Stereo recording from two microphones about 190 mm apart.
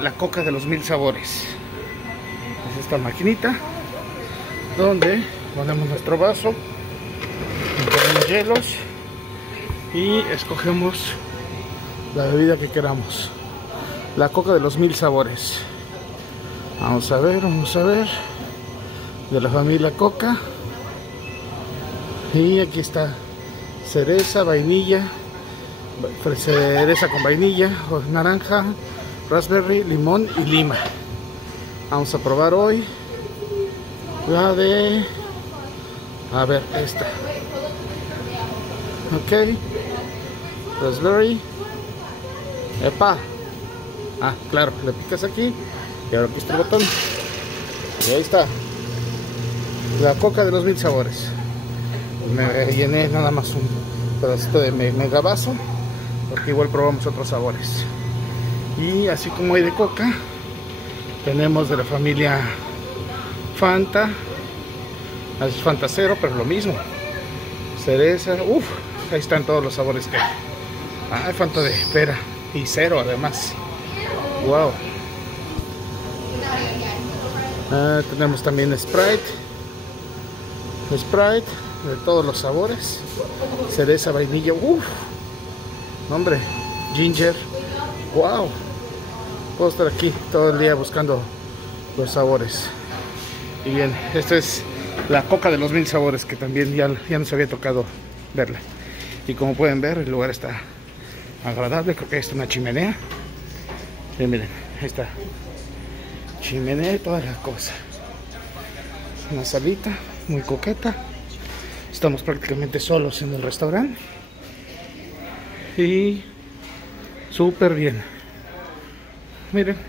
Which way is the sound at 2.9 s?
10° right (ahead or behind).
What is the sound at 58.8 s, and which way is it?
Speech, 15° left (ahead or behind).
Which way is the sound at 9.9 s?
10° right (ahead or behind).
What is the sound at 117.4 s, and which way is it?
Speech, 5° left (ahead or behind).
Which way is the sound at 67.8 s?
Centre (ahead or behind).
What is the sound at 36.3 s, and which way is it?
Speech, 25° left (ahead or behind).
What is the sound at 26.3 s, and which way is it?
Speech, 25° left (ahead or behind).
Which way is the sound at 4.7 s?
30° right (ahead or behind).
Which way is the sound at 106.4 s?
10° right (ahead or behind).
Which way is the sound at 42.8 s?
25° left (ahead or behind).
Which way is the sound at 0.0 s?
15° right (ahead or behind).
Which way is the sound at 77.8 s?
20° left (ahead or behind).